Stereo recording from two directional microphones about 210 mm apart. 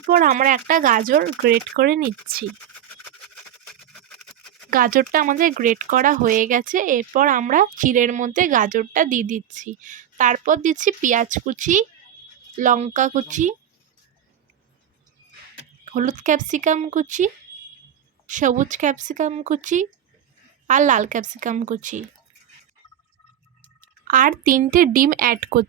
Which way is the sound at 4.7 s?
40° right (ahead or behind).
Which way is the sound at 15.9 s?
35° right (ahead or behind).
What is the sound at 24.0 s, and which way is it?
Speech, 40° right (ahead or behind).